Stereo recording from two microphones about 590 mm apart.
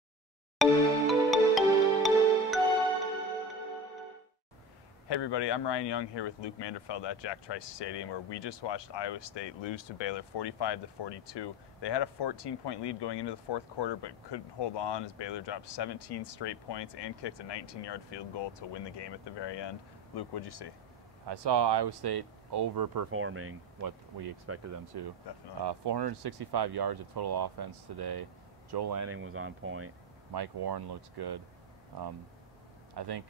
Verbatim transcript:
Hey everybody, I'm Ryan Young here with Luke Manderfeld at Jack Trice Stadium, where we just watched Iowa State lose to Baylor forty-five to forty-two. They had a fourteen point lead going into the fourth quarter, but couldn't hold on as Baylor dropped seventeen straight points and kicked a nineteen yard field goal to win the game at the very end. Luke, what'd you see? I saw Iowa State overperforming what we expected them to. Definitely. Uh, four hundred sixty-five yards of total offense today. Joel Lanning was on point. Mike Warren looks good. Um, I think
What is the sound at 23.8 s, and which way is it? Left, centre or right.
Speech, right.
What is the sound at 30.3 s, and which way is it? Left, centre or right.
Speech, right.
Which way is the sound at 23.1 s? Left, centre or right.
Right.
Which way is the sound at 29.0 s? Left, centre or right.
Right.